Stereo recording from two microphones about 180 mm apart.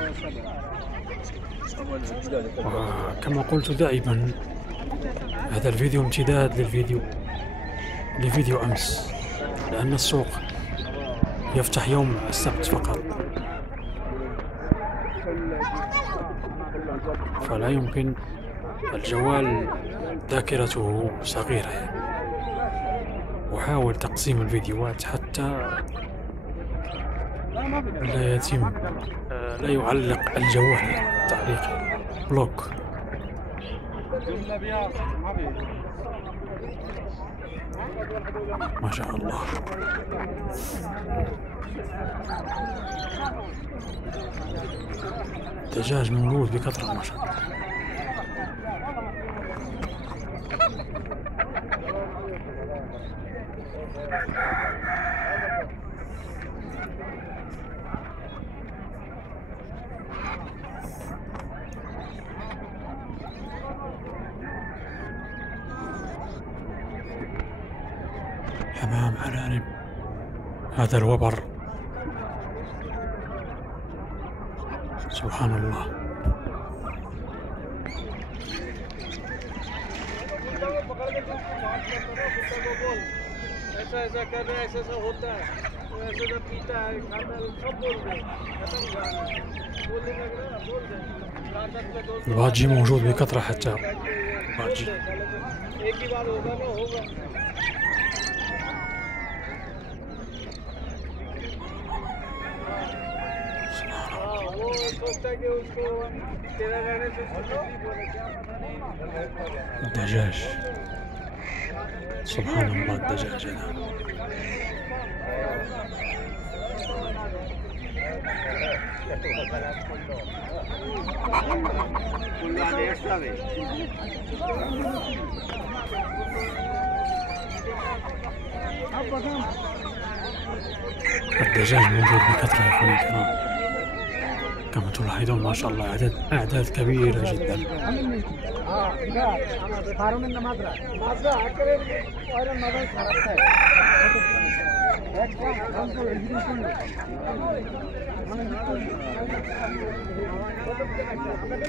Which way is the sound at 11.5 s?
Centre (ahead or behind).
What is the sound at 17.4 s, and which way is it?
Speech, centre (ahead or behind).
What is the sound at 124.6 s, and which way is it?
Chicken, 40° left (ahead or behind).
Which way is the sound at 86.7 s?
55° left (ahead or behind).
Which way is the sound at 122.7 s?
50° left (ahead or behind).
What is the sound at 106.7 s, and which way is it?
Speech, 60° left (ahead or behind).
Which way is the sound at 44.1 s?
70° left (ahead or behind).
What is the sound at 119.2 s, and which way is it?
Speech, 45° left (ahead or behind).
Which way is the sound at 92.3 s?
Centre (ahead or behind).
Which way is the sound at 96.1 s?
65° left (ahead or behind).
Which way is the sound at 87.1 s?
65° left (ahead or behind).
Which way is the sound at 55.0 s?
20° left (ahead or behind).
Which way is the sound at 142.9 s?
45° left (ahead or behind).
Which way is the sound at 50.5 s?
65° left (ahead or behind).